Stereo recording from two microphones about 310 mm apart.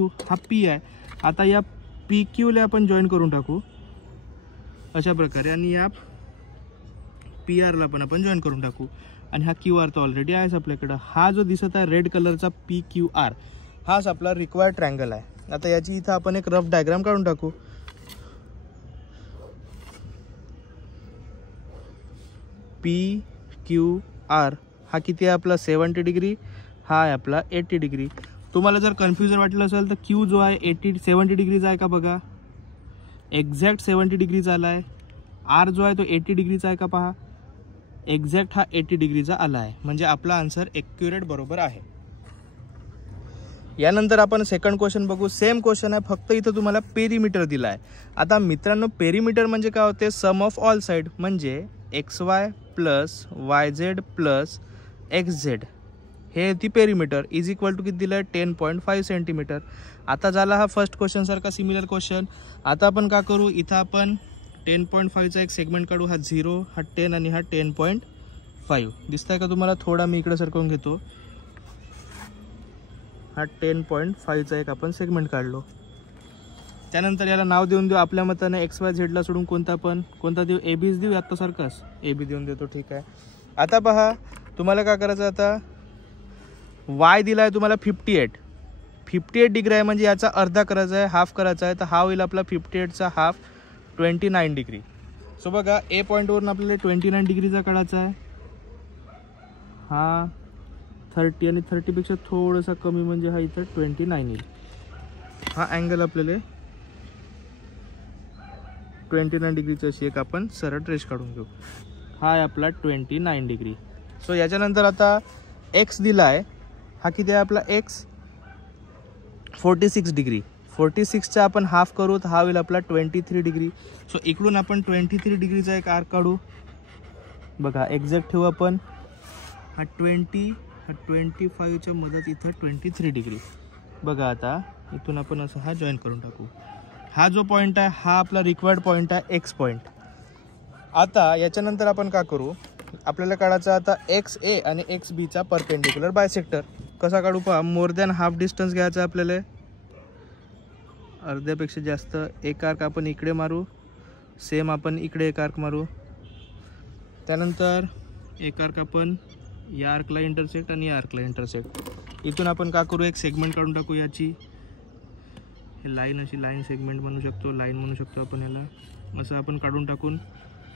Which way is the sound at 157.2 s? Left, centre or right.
Centre.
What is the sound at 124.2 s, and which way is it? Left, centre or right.
Speech, left.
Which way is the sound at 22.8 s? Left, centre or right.
Centre.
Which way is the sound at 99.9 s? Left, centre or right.
Centre.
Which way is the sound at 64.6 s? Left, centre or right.
Left.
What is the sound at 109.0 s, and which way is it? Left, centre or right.
Speech, centre.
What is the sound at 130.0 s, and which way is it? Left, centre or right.
Speech, left.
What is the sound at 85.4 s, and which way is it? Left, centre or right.
Speech, centre.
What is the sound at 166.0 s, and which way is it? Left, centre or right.
Speech, left.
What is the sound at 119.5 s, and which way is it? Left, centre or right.
Speech, centre.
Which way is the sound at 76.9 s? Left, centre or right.
Left.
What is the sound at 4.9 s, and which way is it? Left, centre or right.
A man's voice, left.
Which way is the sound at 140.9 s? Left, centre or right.
Centre.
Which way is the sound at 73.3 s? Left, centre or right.
Centre.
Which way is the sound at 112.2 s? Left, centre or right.
Centre.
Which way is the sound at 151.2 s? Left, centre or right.
Centre.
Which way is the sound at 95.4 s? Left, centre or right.
Centre.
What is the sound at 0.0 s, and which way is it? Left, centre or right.
A man's voice, left.